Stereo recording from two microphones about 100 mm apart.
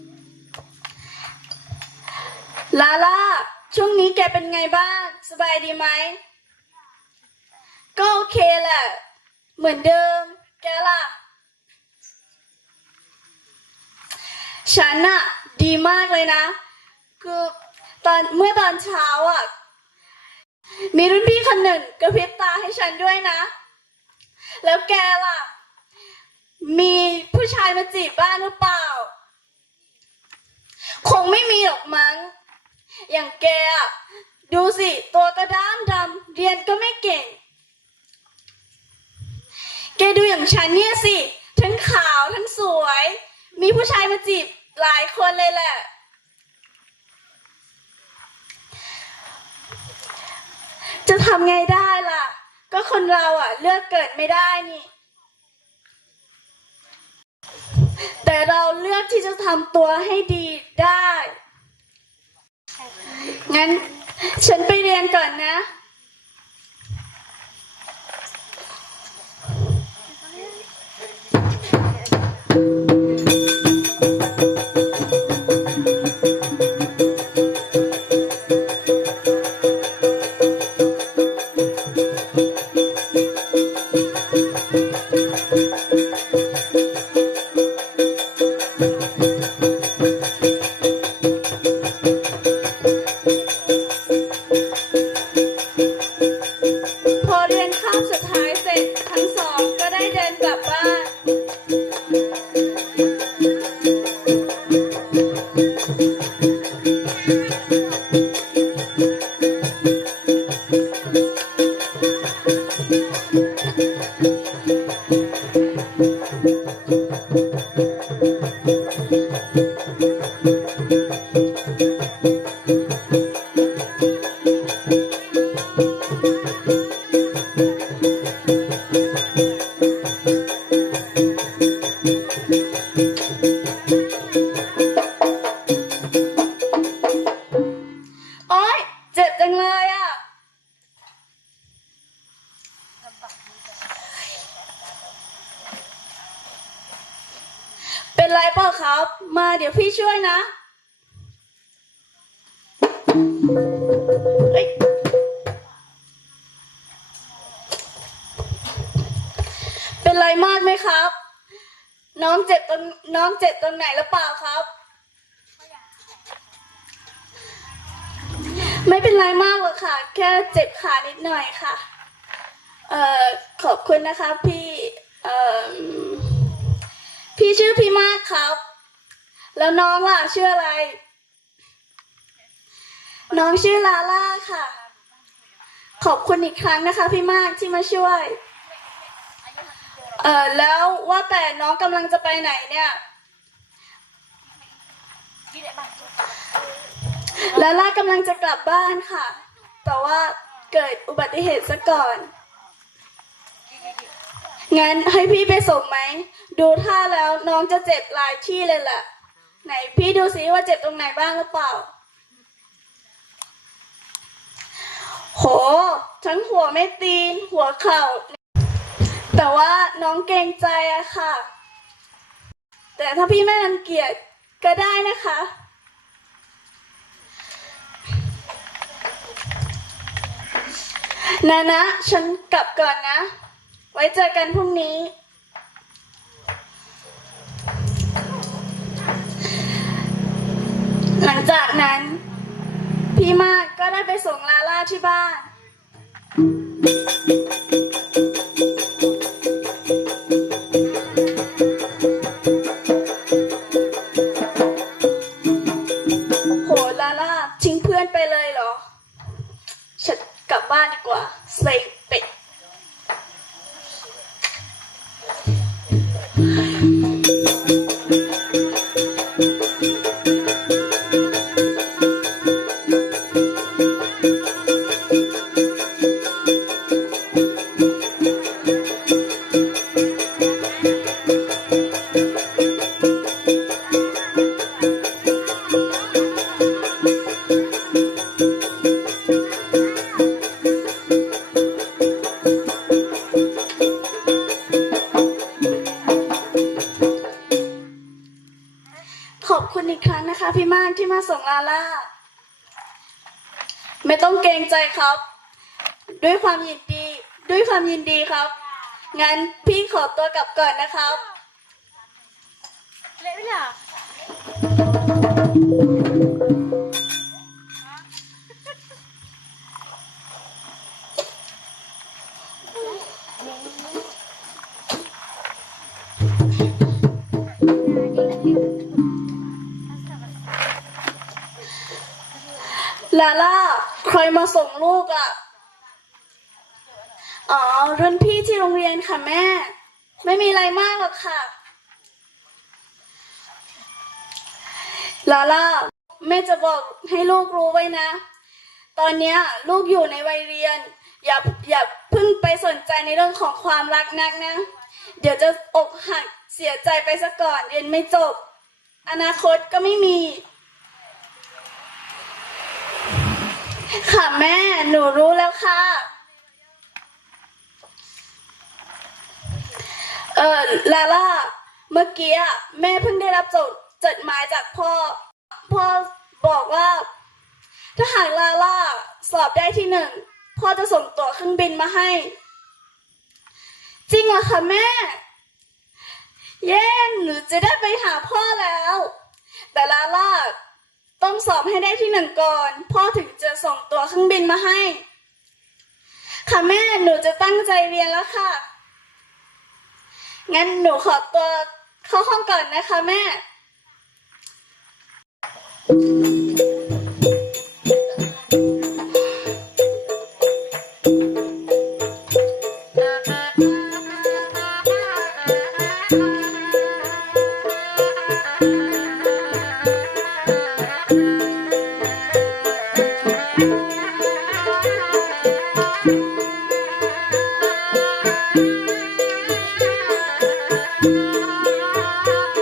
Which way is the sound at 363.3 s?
15° right (ahead or behind).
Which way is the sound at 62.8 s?
15° right (ahead or behind).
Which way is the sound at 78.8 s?
20° left (ahead or behind).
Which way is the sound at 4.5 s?
15° right (ahead or behind).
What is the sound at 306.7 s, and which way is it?
A woman's voice, 15° right (ahead or behind).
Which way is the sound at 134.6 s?
15° right (ahead or behind).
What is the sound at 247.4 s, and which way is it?
Music, 20° left (ahead or behind).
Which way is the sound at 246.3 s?
20° right (ahead or behind).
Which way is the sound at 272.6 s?
20° left (ahead or behind).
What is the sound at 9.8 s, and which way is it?
Female singing, 20° right (ahead or behind).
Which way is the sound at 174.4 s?
15° right (ahead or behind).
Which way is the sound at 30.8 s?
15° right (ahead or behind).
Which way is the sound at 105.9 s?
20° left (ahead or behind).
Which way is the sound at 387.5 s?
15° right (ahead or behind).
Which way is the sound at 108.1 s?
20° left (ahead or behind).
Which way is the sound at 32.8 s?
15° right (ahead or behind).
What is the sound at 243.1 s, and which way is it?
A woman's voice, 15° right (ahead or behind).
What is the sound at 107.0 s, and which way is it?
Music, 15° right (ahead or behind).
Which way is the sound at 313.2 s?
20° left (ahead or behind).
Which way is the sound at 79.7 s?
15° right (ahead or behind).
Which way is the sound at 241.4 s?
15° right (ahead or behind).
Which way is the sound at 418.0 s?
15° right (ahead or behind).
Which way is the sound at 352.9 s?
15° right (ahead or behind).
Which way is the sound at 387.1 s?
15° right (ahead or behind).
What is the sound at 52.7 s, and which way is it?
A woman's voice, 15° right (ahead or behind).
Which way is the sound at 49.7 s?
25° left (ahead or behind).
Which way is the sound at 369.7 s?
15° right (ahead or behind).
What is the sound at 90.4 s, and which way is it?
Music, 15° right (ahead or behind).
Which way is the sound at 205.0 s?
15° right (ahead or behind).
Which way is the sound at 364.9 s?
20° right (ahead or behind).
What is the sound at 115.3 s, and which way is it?
Music, 15° left (ahead or behind).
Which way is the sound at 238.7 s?
15° right (ahead or behind).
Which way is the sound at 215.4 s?
15° right (ahead or behind).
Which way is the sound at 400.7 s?
15° right (ahead or behind).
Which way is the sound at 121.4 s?
15° right (ahead or behind).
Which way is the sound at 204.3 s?
15° right (ahead or behind).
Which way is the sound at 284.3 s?
15° right (ahead or behind).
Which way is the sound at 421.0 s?
15° right (ahead or behind).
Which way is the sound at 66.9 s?
20° right (ahead or behind).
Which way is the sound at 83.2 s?
20° left (ahead or behind).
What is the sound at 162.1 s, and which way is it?
A woman's voice, 15° right (ahead or behind).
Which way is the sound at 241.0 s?
15° right (ahead or behind).